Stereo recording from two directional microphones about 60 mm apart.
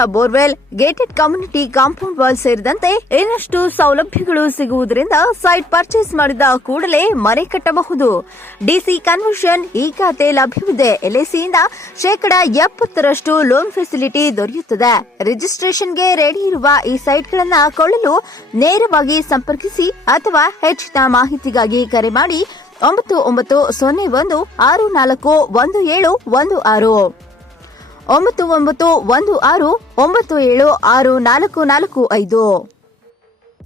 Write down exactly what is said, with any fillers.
Borewell, gated community compound wall ಸೇರಿದಂತೆ ಇನ್ನಷ್ಟು ಸೌಲಭ್ಯಗಳು ಸಿಗುವುದರಿಂದ ಸೈಟ್ ಪರ್ಚೇಸ್ ಮಾಡಿದ ಕೂಡಲೇ ಮನೆ ಕಟ್ಟಬಹುದು. ಡಿಸಿ ಕನ್ವರ್ಷನ್ ಈ ಖಾತೆ ಲಭ್ಯವಿದೆ. ಎಲ್ಐಸಿಯಿಂದ ಶೇಕಡಾ ಎಪ್ಪತ್ತರಷ್ಟು ಲೋನ್ ಫೆಸಿಲಿಟಿ ದೊರೆಯುತ್ತದೆ. ರಿಜಿಸ್ಟ್ರೇಷನ್ಗೆ ರೆಡಿ ಇರುವ ಈ ಸೈಟ್ಗಳನ್ನ ಕೊಳ್ಳಲು ನೇರವಾಗಿ ಸಂಪರ್ಕಿಸಿ ಅಥವಾ ಹೆಚ್ಚಿನ ಮಾಹಿತಿಗಾಗಿ ಕರೆ ಮಾಡಿ ಒಂಬತ್ತು ಒಂಬತ್ತು ಸೊನ್ನೆ ಒಂದು ಆರು ನಾಲ್ಕು ಒಂದು ಏಳು ಒಂದು ಆರು ಒಂಬತ್ತು ಒಂಬತ್ತು ಒಂದು ಆರು ಒಂಬತ್ತು ಏಳು ಆರು ನಾಲ್ಕು ನಾಲ್ಕು ಐದು.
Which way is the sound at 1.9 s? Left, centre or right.
Left.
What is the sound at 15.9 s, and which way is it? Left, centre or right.
Speech, left.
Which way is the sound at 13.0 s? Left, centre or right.
Left.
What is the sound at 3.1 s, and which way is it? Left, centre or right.
A woman's voice, left.